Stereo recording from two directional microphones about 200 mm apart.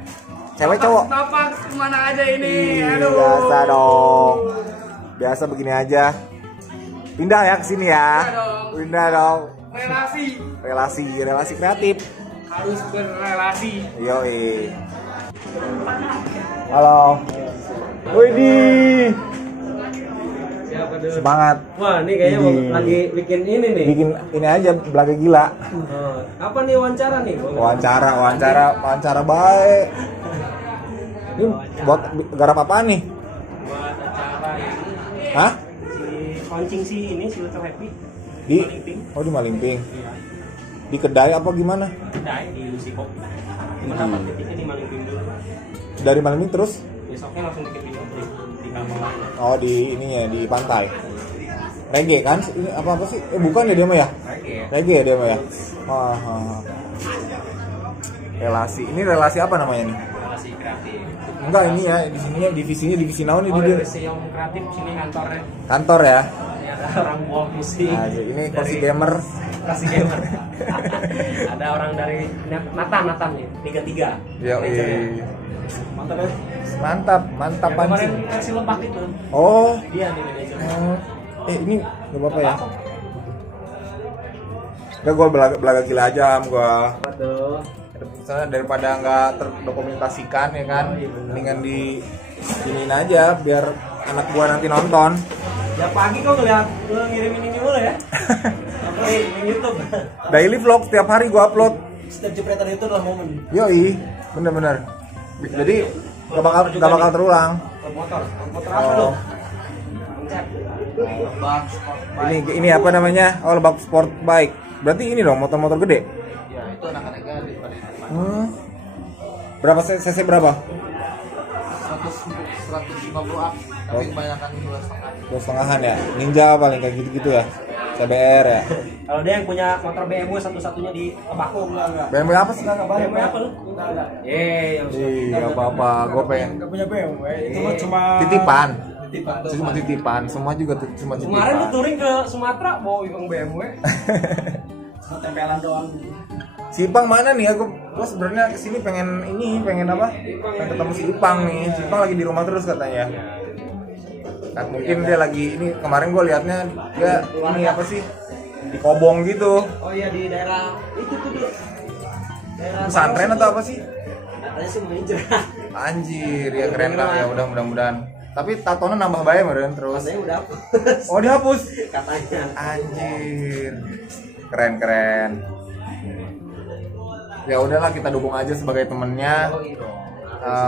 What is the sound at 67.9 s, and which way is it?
A man's voice, 20° left (ahead or behind).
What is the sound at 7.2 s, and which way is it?
Music, 15° left (ahead or behind).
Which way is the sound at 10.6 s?
15° left (ahead or behind).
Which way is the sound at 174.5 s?
Centre (ahead or behind).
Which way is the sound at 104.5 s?
5° left (ahead or behind).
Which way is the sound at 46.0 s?
25° left (ahead or behind).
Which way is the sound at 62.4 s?
35° left (ahead or behind).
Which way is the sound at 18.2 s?
5° left (ahead or behind).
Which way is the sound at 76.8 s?
Centre (ahead or behind).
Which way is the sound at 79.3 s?
20° left (ahead or behind).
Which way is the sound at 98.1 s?
10° left (ahead or behind).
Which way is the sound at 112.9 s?
15° left (ahead or behind).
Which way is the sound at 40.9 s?
25° left (ahead or behind).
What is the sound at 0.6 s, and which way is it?
Music, 20° left (ahead or behind).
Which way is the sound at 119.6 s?
30° left (ahead or behind).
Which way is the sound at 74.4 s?
5° left (ahead or behind).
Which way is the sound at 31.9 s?
20° left (ahead or behind).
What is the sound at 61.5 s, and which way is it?
Speech, 25° left (ahead or behind).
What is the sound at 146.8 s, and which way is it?
Speech, 15° left (ahead or behind).